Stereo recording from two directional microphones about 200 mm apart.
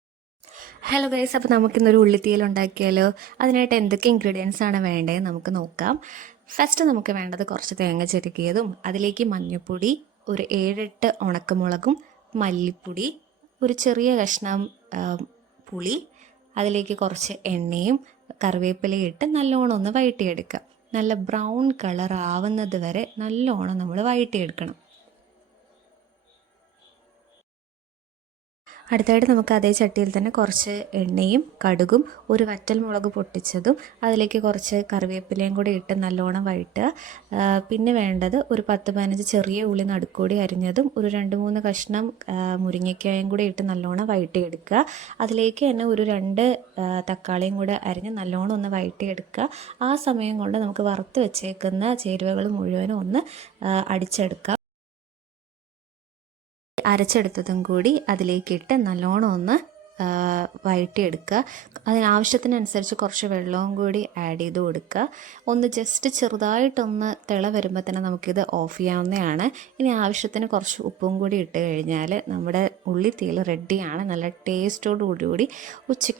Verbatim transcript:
Hello guys, അപ്പോൾ നമുക്കിന്നൊരു ഉള്ളിത്തീയൽ ഉണ്ടാക്കിയാലോ? അതിനായിട്ട് എന്തൊക്കെ ഇൻഗ്രീഡിയൻസ് ആണ് വേണ്ടത് നമുക്ക് നോക്കാം. ഫസ്റ്റ് നമുക്ക് വേണ്ടത് കുറച്ച് തേങ്ങ ചിരകിയതും അതിലേക്ക് മഞ്ഞൾപ്പൊടി, ഒരു ഏഴെട്ട് ഉണക്കമുളകും, മല്ലിപ്പൊടി, ഒരു ചെറിയ കഷ്ണം പുളി, അതിലേക്ക് കുറച്ച് എണ്ണയും കറിവേപ്പിലയും ഇട്ട് നല്ലോണം ഒന്ന് വഴറ്റിയെടുക്കുക. നല്ല ബ്രൗൺ കളർ ആവുന്നത് വരെ നല്ലോണം നമ്മൾ വഴറ്റിയെടുക്കണം. അടുത്തായിട്ട് നമുക്ക് അതേ ചട്ടിയിൽ തന്നെ കുറച്ച് എണ്ണയും കടുകും ഒരു വറ്റൽമുളക് പൊട്ടിച്ചതും അതിലേക്ക് കുറച്ച് കറിവേപ്പിലയും കൂടി ഇട്ട് നല്ലോണം വഴറ്റുക. പിന്നെ വേണ്ടത് ഒരു പത്ത് പതിനഞ്ച് ചെറിയ ഉള്ളി നടുക്കൂടി അരിഞ്ഞതും ഒരു രണ്ട് മൂന്ന് കഷ്ണം മുരിങ്ങയ്ക്കായും കൂടി ഇട്ട് നല്ലോണം വഴറ്റിയെടുക്കുക. അതിലേക്ക് തന്നെ ഒരു രണ്ട് തക്കാളിയും കൂടെ അരിഞ്ഞ് നല്ലോണം ഒന്ന് വഴറ്റിയെടുക്കുക. ആ സമയം കൊണ്ട് നമുക്ക് വറുത്ത് വെച്ചേക്കുന്ന ചേരുവകൾ മുഴുവനും ഒന്ന് അടിച്ചെടുക്കാം. അരച്ചെടുത്തതും കൂടി അതിലേക്കിട്ട് നല്ലോണം ഒന്ന് വഴറ്റിയെടുക്കുക. അതിനാവശ്യത്തിനനുസരിച്ച് കുറച്ച് വെള്ളവും കൂടി ആഡ് ചെയ്ത് കൊടുക്കുക. ഒന്ന് ജസ്റ്റ് ചെറുതായിട്ടൊന്ന് തിള വരുമ്പോൾ തന്നെ നമുക്കിത് ഓഫ് ചെയ്യാവുന്നതാണ്. ഇനി ആവശ്യത്തിന് കുറച്ച് ഉപ്പും കൂടി ഇട്ട് കഴിഞ്ഞാൽ നമ്മുടെ ഉള്ളിത്തീയൽ റെഡിയാണ്. നല്ല ടേസ്റ്റോടു കൂടി ഉച്ചയ്ക്ക്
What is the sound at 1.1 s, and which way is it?
A woman's voice, 50° right (ahead or behind).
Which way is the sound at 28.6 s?
45° right (ahead or behind).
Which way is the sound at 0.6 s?
50° right (ahead or behind).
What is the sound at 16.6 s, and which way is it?
Speech, 35° right (ahead or behind).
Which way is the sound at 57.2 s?
50° right (ahead or behind).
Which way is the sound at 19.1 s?
35° right (ahead or behind).